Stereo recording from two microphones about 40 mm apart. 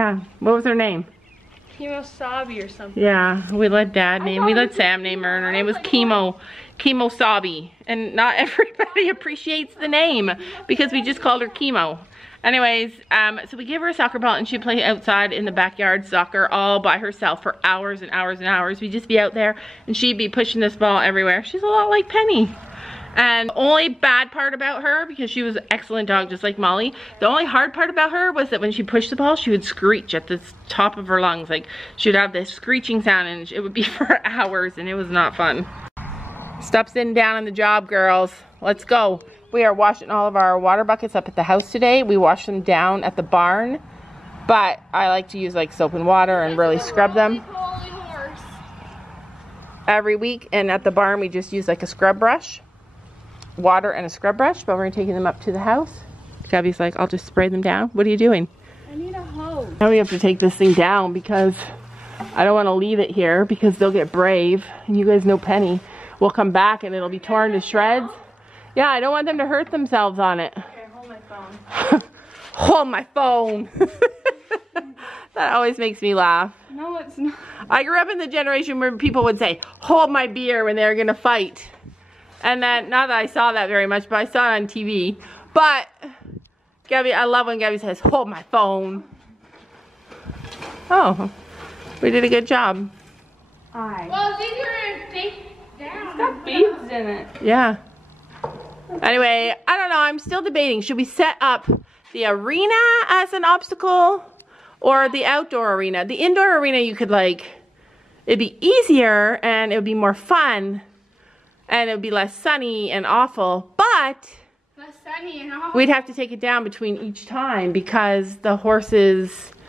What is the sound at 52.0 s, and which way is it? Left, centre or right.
Speech, centre.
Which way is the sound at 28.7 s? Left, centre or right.
Centre.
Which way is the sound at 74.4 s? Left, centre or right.
Centre.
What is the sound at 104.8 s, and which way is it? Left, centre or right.
A woman's voice, centre.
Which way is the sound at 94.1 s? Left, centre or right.
Centre.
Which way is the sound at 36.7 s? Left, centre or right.
Centre.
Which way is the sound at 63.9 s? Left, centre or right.
Centre.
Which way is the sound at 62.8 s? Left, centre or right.
Centre.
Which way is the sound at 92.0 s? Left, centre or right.
Centre.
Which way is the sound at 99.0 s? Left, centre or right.
Right.